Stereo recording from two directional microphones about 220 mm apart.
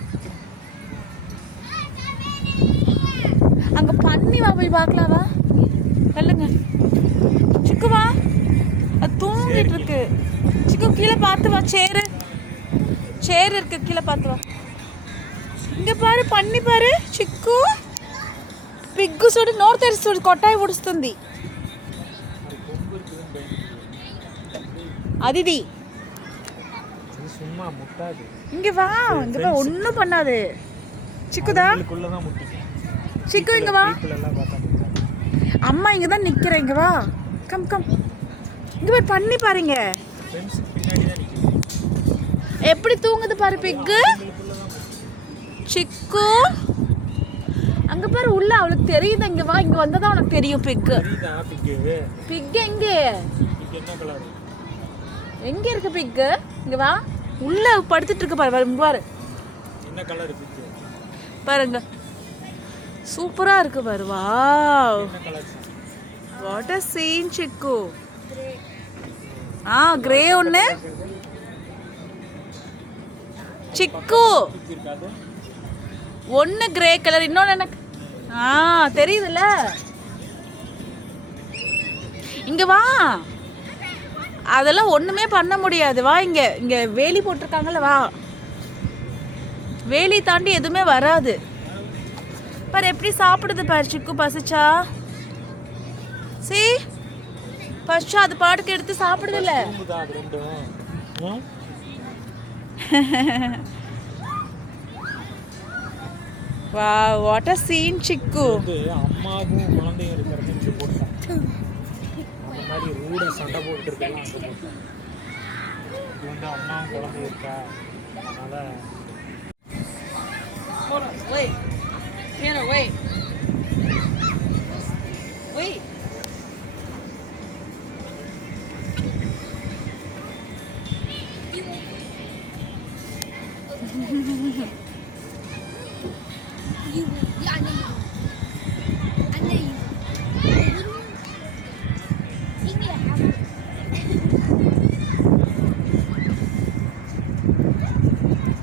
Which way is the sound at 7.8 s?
5° left (ahead or behind).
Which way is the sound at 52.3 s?
10° right (ahead or behind).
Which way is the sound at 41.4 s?
55° left (ahead or behind).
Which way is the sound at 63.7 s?
5° left (ahead or behind).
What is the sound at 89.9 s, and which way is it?
A woman's voice, 5° right (ahead or behind).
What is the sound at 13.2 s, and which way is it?
Speech, 5° left (ahead or behind).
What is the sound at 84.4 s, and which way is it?
Speech, centre (ahead or behind).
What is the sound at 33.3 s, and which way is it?
Speech, 15° left (ahead or behind).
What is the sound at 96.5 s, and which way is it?
A woman's voice, centre (ahead or behind).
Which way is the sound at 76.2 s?
Centre (ahead or behind).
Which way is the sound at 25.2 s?
Centre (ahead or behind).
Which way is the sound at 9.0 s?
10° left (ahead or behind).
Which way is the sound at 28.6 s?
5° left (ahead or behind).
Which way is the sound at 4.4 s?
15° left (ahead or behind).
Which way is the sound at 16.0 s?
10° left (ahead or behind).